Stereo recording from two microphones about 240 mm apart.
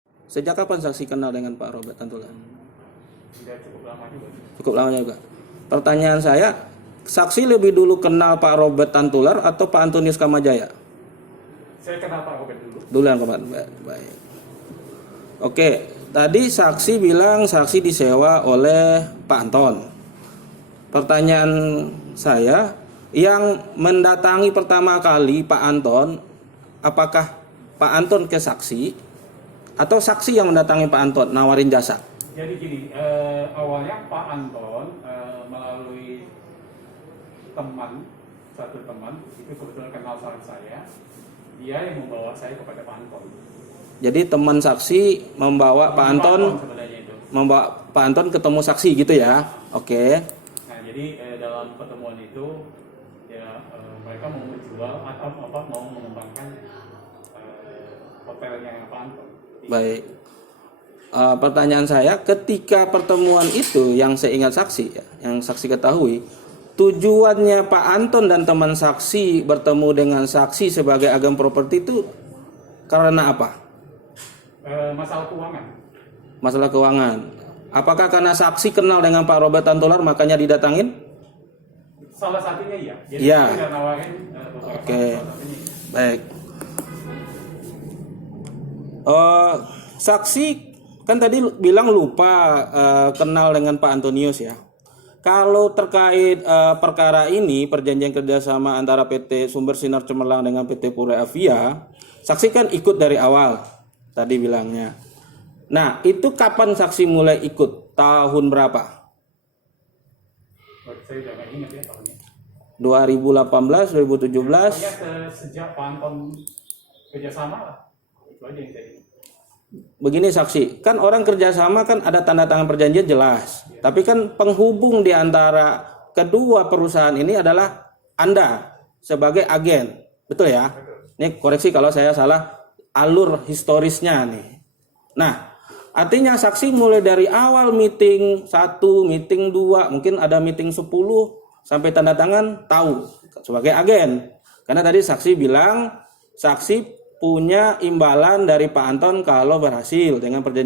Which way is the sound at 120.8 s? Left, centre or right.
Right.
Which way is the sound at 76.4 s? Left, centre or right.
Right.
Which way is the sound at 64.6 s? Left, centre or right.
Right.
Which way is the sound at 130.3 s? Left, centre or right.
Right.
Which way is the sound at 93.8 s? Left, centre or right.
Right.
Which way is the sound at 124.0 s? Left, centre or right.
Right.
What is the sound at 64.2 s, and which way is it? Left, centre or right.
A man's voice, right.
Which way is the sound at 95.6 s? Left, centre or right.
Right.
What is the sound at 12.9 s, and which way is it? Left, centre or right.
A man's voice, right.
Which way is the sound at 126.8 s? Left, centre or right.
Right.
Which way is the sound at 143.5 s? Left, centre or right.
Right.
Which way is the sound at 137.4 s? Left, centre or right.
Right.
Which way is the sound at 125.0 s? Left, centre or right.
Right.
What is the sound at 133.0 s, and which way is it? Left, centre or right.
Speech, right.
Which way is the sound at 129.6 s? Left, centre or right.
Right.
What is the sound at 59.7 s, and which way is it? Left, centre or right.
A man's voice, right.